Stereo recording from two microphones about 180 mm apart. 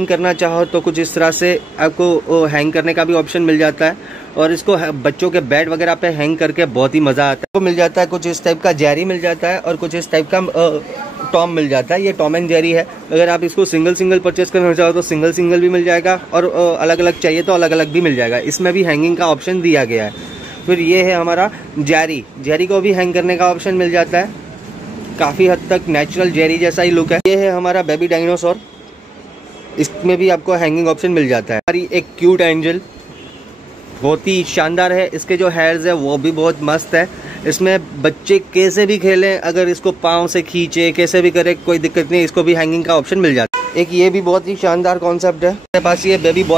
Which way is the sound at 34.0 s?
5° right (ahead or behind).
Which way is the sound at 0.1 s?
5° right (ahead or behind).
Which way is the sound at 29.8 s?
Centre (ahead or behind).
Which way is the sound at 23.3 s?
5° right (ahead or behind).